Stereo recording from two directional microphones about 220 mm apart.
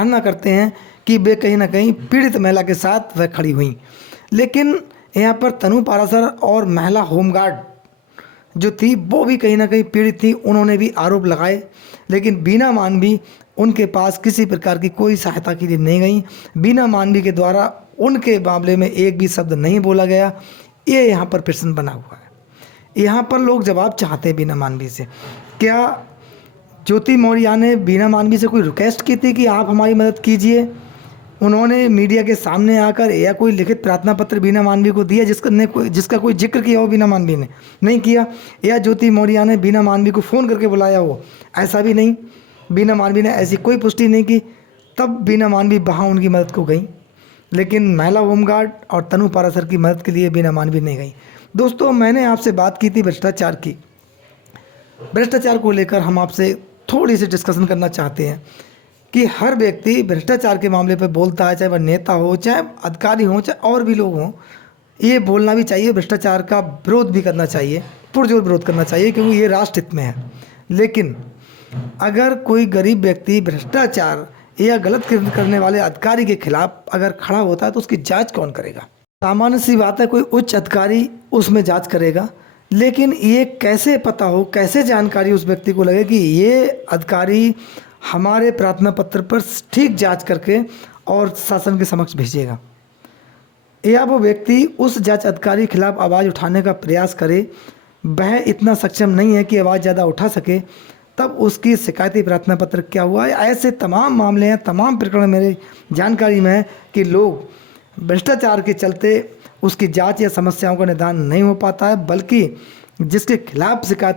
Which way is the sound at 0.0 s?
50° left (ahead or behind).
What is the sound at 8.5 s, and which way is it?
Speech, 50° left (ahead or behind).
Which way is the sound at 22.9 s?
55° left (ahead or behind).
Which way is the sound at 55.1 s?
45° left (ahead or behind).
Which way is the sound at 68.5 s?
45° left (ahead or behind).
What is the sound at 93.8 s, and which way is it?
Speech, 55° left (ahead or behind).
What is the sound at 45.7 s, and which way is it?
Speech, 55° left (ahead or behind).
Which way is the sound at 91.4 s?
55° left (ahead or behind).